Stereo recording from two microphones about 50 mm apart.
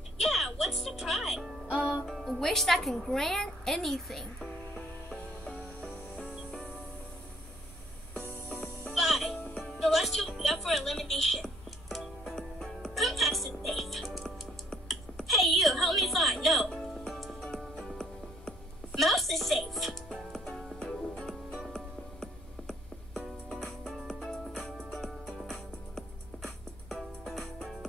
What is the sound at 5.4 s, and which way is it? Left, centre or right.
Music, left.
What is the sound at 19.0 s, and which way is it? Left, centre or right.
Music, centre.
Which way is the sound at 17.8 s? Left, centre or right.
Centre.